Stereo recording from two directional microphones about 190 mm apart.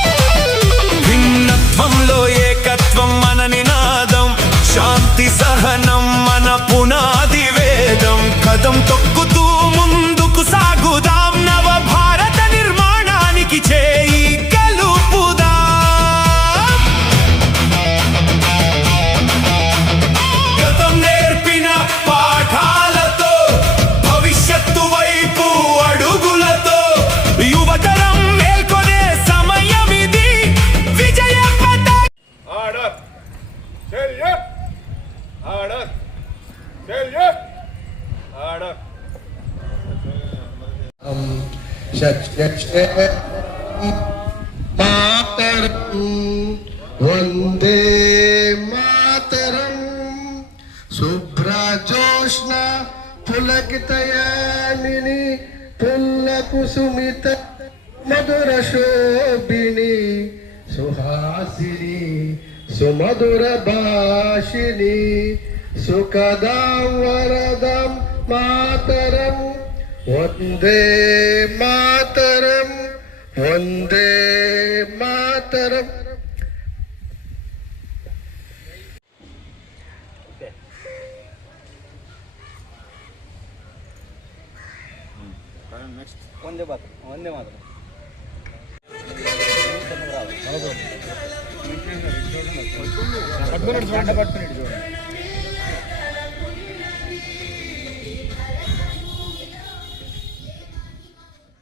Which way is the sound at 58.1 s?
45° left (ahead or behind).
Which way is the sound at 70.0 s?
50° left (ahead or behind).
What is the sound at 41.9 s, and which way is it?
A man's voice, 5° left (ahead or behind).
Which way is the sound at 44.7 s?
5° left (ahead or behind).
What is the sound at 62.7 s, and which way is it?
Speech, 50° left (ahead or behind).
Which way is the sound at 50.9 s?
35° left (ahead or behind).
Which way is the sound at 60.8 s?
45° left (ahead or behind).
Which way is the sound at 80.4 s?
5° left (ahead or behind).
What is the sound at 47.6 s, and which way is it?
Mantra, 35° left (ahead or behind).